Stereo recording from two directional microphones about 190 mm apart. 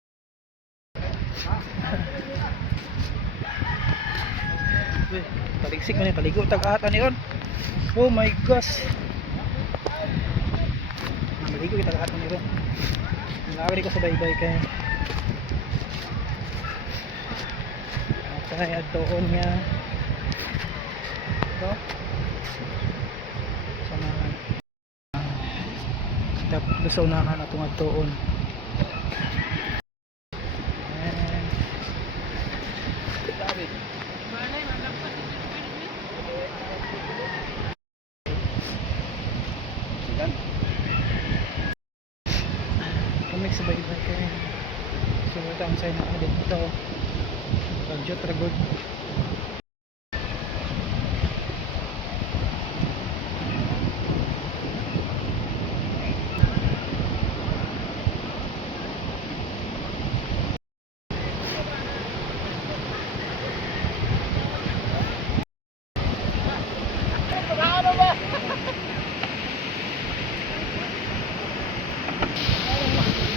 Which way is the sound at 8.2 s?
15° right (ahead or behind).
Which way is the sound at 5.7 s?
10° right (ahead or behind).